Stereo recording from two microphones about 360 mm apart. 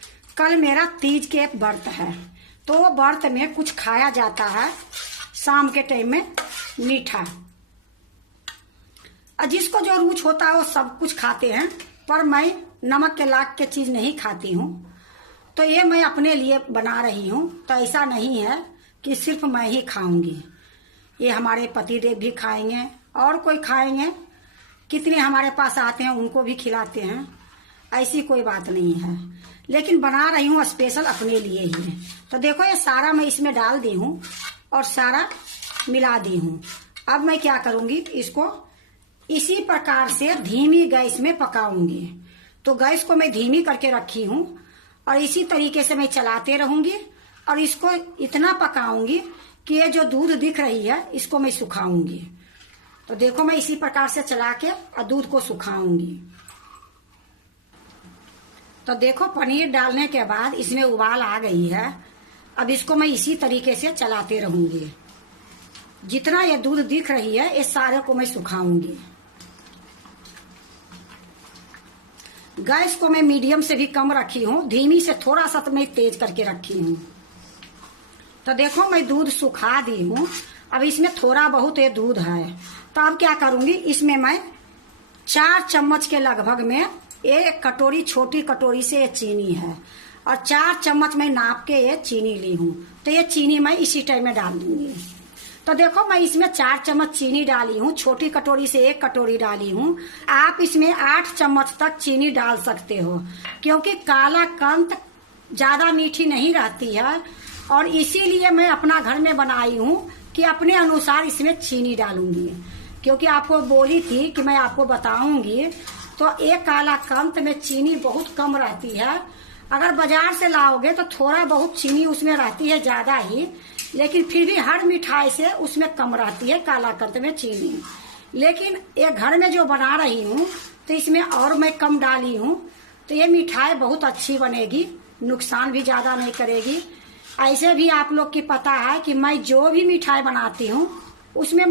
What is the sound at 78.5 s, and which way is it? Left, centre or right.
A woman's voice, right.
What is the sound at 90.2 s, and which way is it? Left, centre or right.
A woman's voice, right.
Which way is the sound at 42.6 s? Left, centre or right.
Right.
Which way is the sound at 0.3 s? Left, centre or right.
Right.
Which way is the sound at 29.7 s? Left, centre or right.
Right.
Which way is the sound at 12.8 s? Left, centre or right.
Right.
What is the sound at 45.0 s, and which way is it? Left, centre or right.
A woman's voice, right.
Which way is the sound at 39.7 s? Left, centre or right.
Right.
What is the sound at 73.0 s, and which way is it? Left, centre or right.
A woman's voice, right.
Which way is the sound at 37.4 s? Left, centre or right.
Right.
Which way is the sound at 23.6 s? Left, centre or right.
Right.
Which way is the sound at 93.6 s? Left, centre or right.
Right.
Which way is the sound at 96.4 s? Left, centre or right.
Right.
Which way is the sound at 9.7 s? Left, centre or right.
Right.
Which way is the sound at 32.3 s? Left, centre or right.
Right.